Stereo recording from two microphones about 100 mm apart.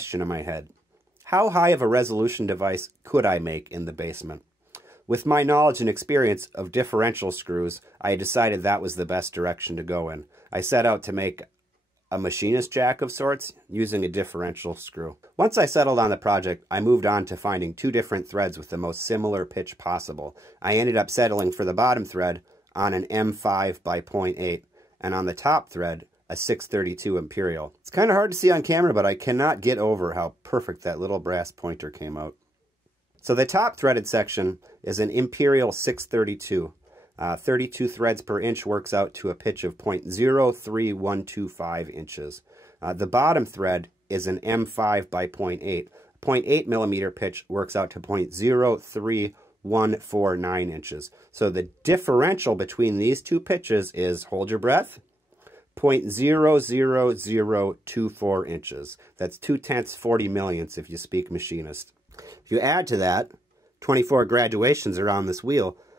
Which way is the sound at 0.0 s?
30° right (ahead or behind).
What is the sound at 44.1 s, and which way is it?
Speech, 25° right (ahead or behind).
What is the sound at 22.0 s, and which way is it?
Speech, 30° right (ahead or behind).